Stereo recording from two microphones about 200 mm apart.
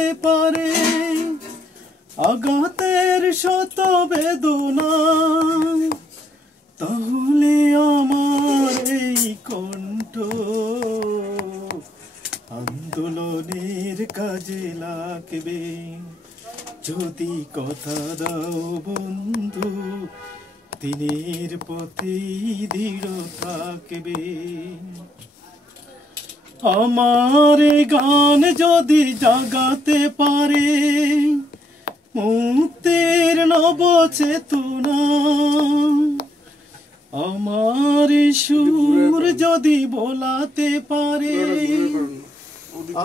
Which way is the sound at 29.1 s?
45° right (ahead or behind).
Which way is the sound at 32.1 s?
10° right (ahead or behind).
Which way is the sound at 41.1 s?
10° right (ahead or behind).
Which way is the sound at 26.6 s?
5° right (ahead or behind).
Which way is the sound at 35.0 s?
40° right (ahead or behind).